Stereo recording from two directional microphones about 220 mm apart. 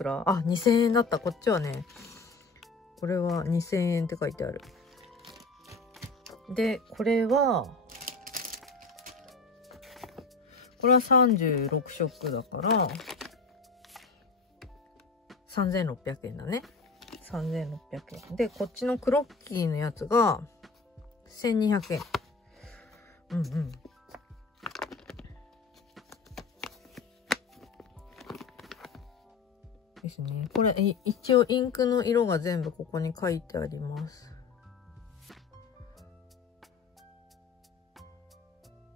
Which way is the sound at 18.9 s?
15° left (ahead or behind).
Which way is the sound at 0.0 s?
5° left (ahead or behind).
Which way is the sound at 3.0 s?
15° left (ahead or behind).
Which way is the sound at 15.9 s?
15° left (ahead or behind).